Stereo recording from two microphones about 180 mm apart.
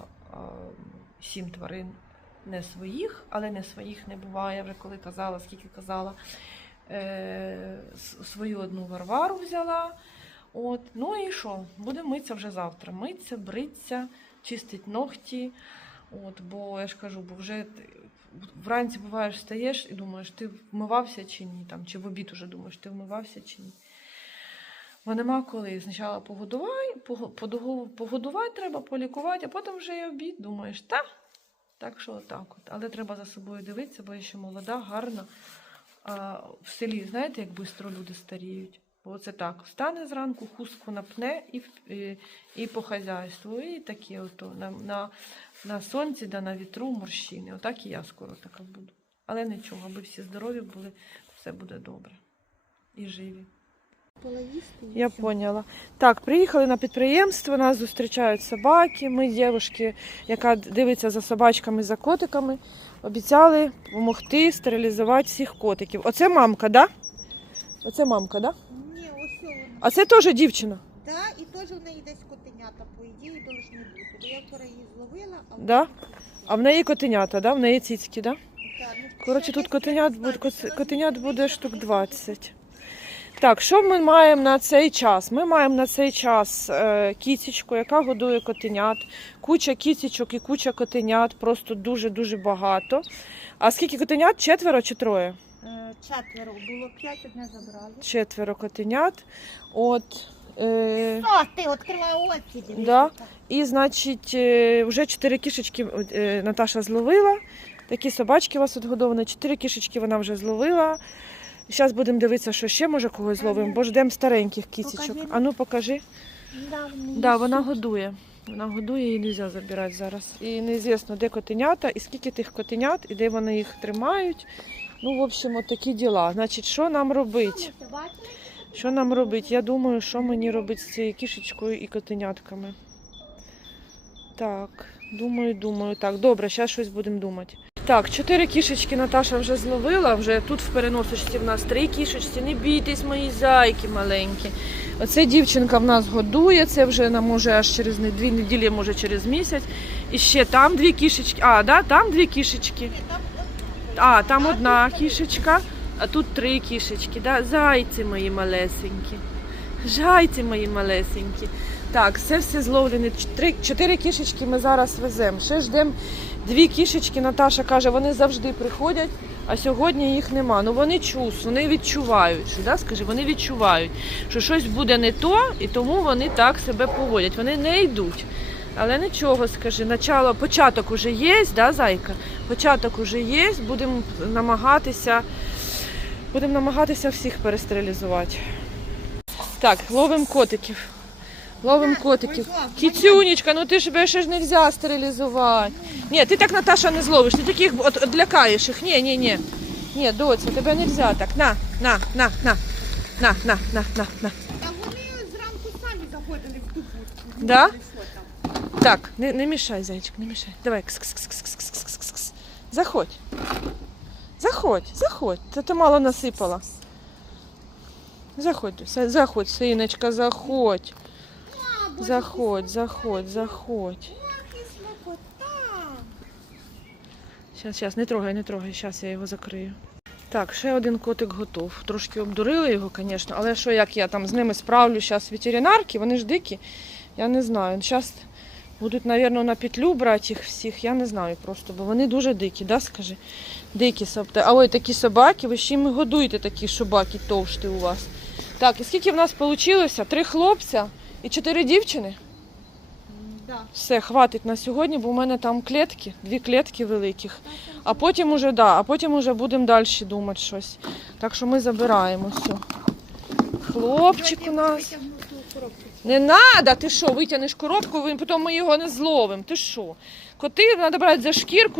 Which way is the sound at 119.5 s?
10° left (ahead or behind).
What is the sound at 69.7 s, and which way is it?
Speech, 15° right (ahead or behind).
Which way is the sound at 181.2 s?
5° right (ahead or behind).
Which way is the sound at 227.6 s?
5° right (ahead or behind).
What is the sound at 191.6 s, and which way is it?
Speech, 15° right (ahead or behind).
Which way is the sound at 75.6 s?
10° right (ahead or behind).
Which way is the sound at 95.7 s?
25° left (ahead or behind).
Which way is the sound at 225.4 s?
45° right (ahead or behind).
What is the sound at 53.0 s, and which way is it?
Speech, 5° right (ahead or behind).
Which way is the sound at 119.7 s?
5° right (ahead or behind).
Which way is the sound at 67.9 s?
25° right (ahead or behind).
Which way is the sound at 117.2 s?
Centre (ahead or behind).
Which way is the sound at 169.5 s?
10° right (ahead or behind).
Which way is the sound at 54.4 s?
15° right (ahead or behind).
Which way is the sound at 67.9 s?
30° right (ahead or behind).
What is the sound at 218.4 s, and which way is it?
Speech, 5° right (ahead or behind).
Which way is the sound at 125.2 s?
30° right (ahead or behind).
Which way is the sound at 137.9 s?
5° right (ahead or behind).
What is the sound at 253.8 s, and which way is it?
Speech, 10° right (ahead or behind).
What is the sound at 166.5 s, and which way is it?
Speech, 10° right (ahead or behind).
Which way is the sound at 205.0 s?
70° right (ahead or behind).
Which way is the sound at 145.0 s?
15° right (ahead or behind).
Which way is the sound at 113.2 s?
10° right (ahead or behind).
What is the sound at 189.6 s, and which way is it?
Speech, 5° right (ahead or behind).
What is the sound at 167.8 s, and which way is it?
Speech, 10° left (ahead or behind).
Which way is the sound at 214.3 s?
15° right (ahead or behind).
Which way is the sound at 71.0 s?
75° right (ahead or behind).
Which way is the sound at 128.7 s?
10° right (ahead or behind).